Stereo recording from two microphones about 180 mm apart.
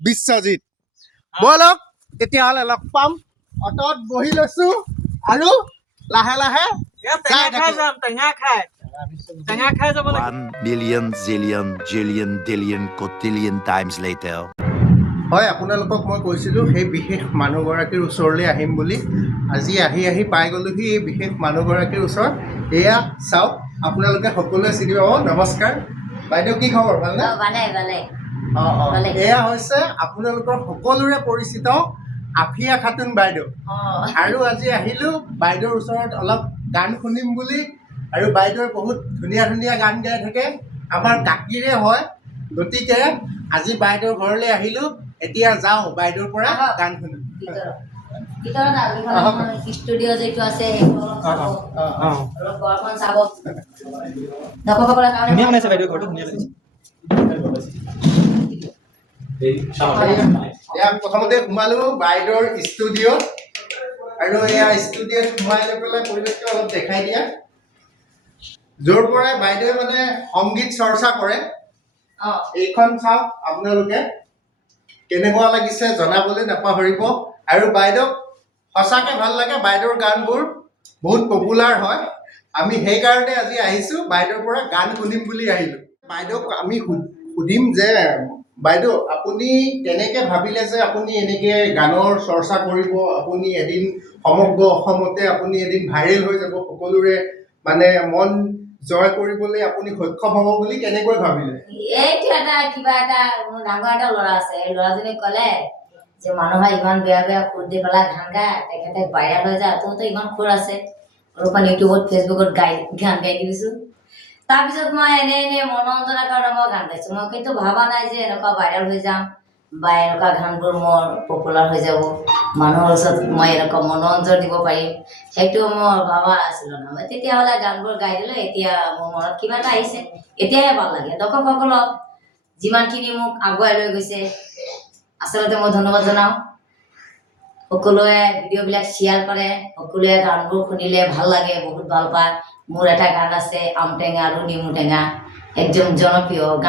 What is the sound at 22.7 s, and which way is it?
Speech, 10° right (ahead or behind).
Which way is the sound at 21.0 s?
Centre (ahead or behind).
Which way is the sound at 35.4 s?
20° right (ahead or behind).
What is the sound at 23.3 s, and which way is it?
Speech, 25° right (ahead or behind).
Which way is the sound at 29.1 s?
15° right (ahead or behind).